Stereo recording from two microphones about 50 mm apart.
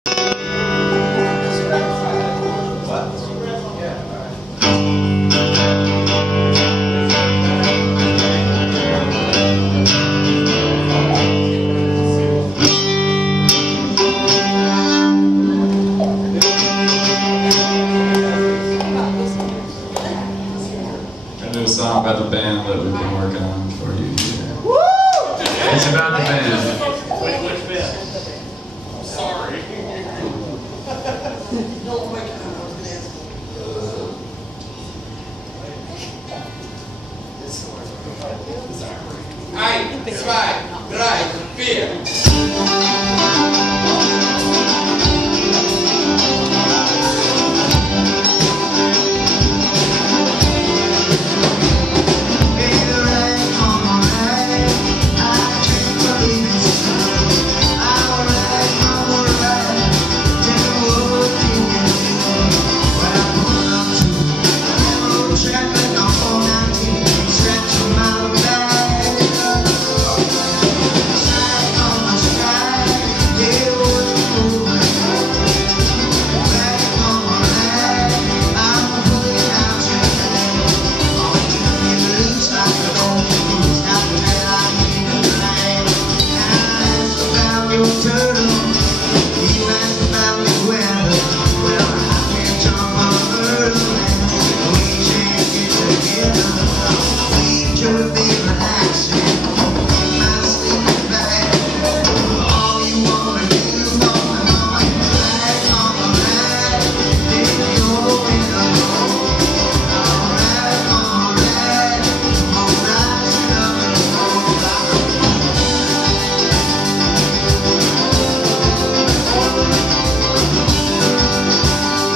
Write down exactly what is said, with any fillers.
Song about the band that we've been working on for you here. Woo! It's about the band. Wait, which band? I'm sorry. No, my God, I was going to answer. Eins, zwei, drei, vier.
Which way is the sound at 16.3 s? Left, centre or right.
Centre.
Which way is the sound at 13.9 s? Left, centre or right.
Right.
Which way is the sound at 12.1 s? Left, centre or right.
Centre.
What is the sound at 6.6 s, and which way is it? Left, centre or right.
Music, centre.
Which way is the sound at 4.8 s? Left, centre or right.
Centre.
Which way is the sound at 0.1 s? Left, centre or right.
Centre.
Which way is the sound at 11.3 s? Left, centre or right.
Centre.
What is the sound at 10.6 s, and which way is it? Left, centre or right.
Music, centre.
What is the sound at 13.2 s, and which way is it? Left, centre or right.
Music, centre.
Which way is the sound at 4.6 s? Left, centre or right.
Centre.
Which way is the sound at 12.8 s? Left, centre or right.
Centre.